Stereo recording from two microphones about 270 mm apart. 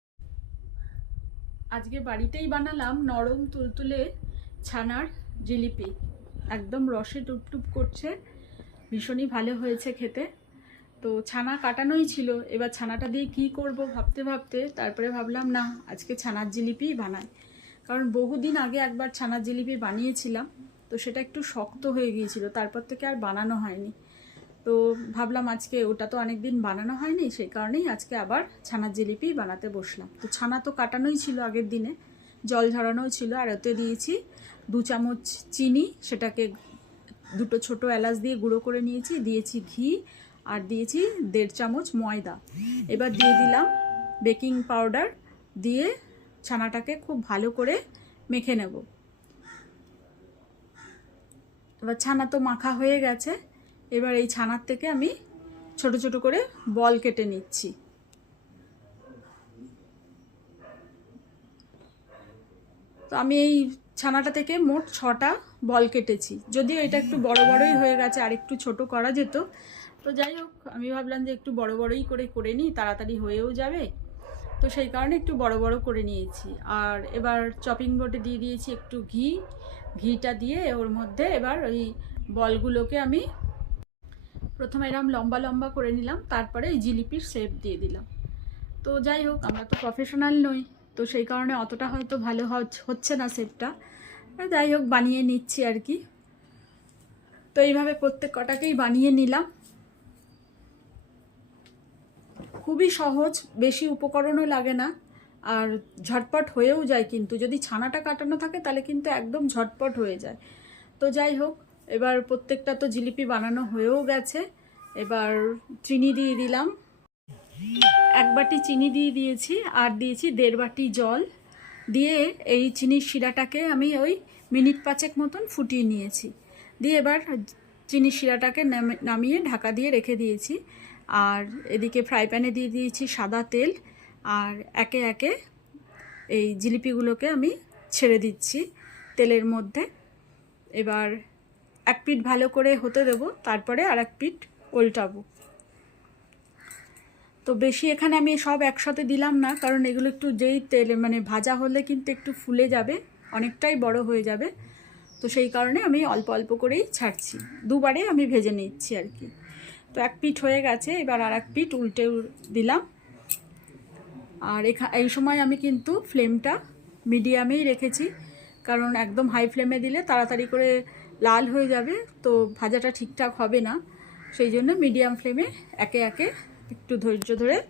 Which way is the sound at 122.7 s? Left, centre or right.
Centre.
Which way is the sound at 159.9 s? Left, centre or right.
Centre.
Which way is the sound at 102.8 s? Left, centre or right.
Centre.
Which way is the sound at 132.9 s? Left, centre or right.
Centre.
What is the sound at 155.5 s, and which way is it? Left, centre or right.
A woman's voice, centre.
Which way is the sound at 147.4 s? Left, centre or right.
Centre.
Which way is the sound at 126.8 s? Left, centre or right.
Centre.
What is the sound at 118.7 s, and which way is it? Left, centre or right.
Speech, centre.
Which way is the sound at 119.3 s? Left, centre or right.
Centre.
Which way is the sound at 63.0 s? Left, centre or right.
Centre.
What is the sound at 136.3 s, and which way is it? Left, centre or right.
Speech, left.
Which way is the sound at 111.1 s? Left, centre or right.
Centre.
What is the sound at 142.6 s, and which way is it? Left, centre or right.
Speech, centre.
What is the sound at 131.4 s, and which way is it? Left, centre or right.
A woman's voice, left.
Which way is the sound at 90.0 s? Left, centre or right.
Centre.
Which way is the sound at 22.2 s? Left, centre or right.
Centre.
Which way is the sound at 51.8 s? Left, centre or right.
Centre.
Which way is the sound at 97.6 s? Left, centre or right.
Centre.